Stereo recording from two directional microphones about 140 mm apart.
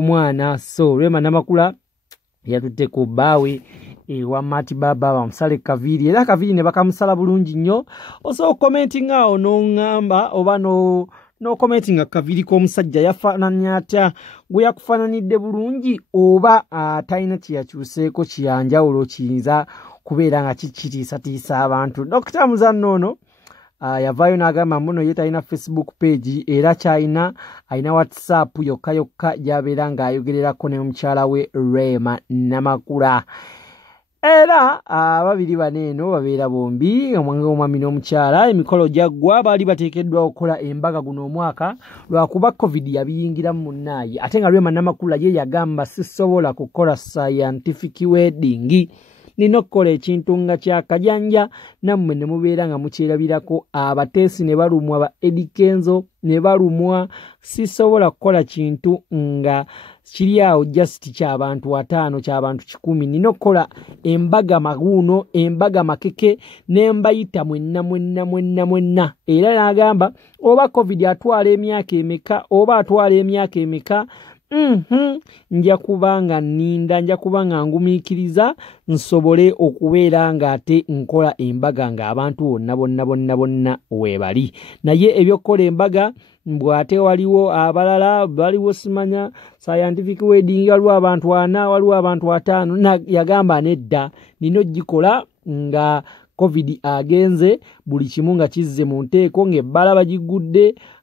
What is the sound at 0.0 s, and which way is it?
Speech, 30° left (ahead or behind).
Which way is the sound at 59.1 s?
25° left (ahead or behind).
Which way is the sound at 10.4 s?
30° left (ahead or behind).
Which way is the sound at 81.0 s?
40° left (ahead or behind).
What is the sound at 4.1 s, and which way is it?
Speech, 15° left (ahead or behind).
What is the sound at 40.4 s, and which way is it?
A man's voice, 20° left (ahead or behind).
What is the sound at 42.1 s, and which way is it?
Speech, 20° left (ahead or behind).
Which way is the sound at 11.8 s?
90° left.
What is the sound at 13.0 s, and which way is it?
Speech, 40° left (ahead or behind).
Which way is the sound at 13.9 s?
45° left (ahead or behind).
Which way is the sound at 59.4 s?
45° left (ahead or behind).